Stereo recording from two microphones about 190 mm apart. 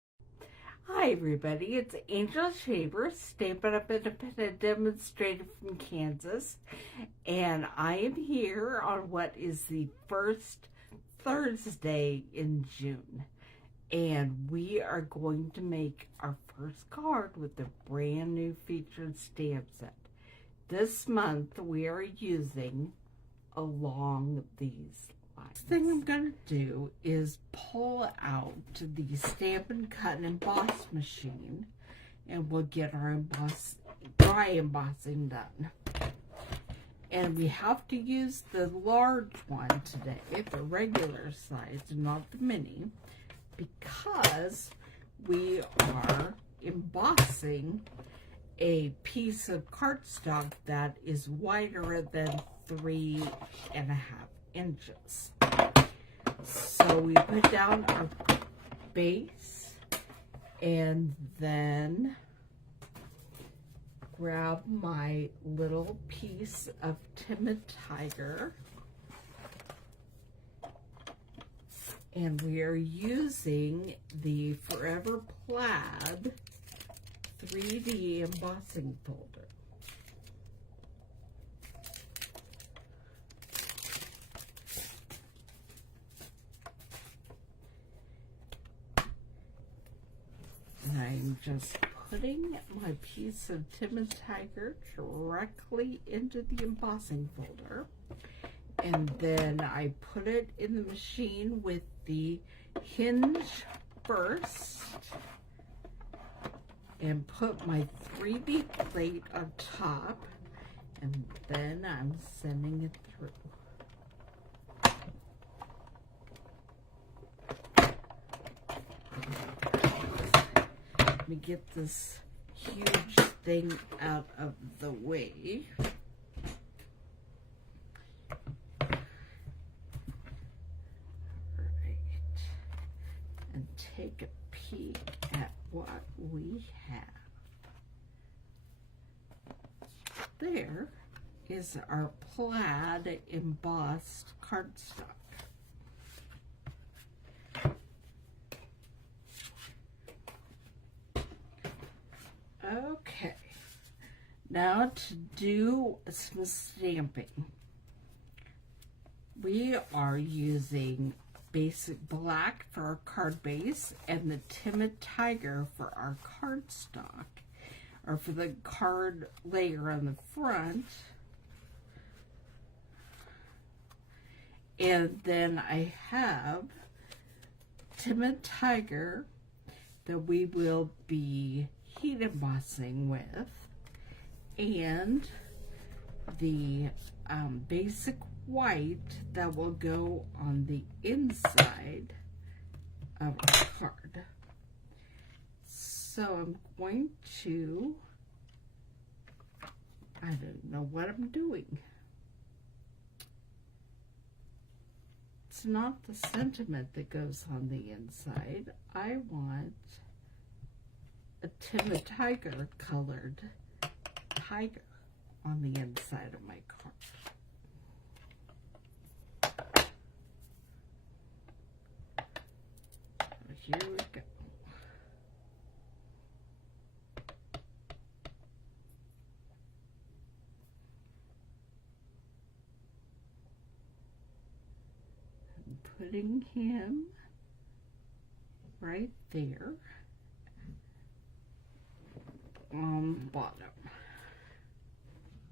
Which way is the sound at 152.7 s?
60° right (ahead or behind).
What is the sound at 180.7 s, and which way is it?
Speech, 60° right (ahead or behind).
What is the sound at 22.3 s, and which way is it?
Speech, 10° left (ahead or behind).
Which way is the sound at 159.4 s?
65° right (ahead or behind).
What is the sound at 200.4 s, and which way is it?
Speech, 65° right (ahead or behind).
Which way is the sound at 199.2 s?
10° right (ahead or behind).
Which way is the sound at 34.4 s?
65° right (ahead or behind).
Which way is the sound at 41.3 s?
60° right (ahead or behind).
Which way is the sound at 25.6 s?
65° right (ahead or behind).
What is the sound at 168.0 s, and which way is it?
Speech, 65° right (ahead or behind).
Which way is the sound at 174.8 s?
60° right (ahead or behind).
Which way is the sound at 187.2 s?
60° right (ahead or behind).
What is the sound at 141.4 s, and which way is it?
Speech, 65° right (ahead or behind).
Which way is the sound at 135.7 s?
55° right (ahead or behind).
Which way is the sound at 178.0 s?
65° right (ahead or behind).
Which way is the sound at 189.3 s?
60° right (ahead or behind).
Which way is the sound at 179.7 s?
60° right (ahead or behind).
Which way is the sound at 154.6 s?
65° right (ahead or behind).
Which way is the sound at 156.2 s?
60° right (ahead or behind).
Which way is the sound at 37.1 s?
60° right (ahead or behind).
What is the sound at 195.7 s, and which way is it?
Speech, 55° right (ahead or behind).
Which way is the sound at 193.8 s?
60° right (ahead or behind).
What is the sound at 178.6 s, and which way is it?
Speech, 60° right (ahead or behind).